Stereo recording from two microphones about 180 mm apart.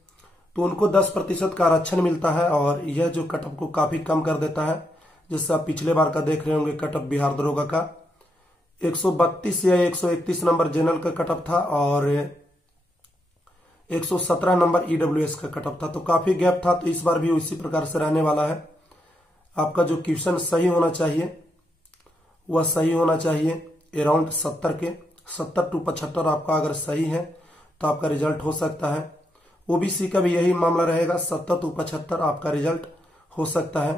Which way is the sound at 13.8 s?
5° left (ahead or behind).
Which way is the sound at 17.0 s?
5° left (ahead or behind).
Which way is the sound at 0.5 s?
5° left (ahead or behind).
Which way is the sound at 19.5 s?
5° left (ahead or behind).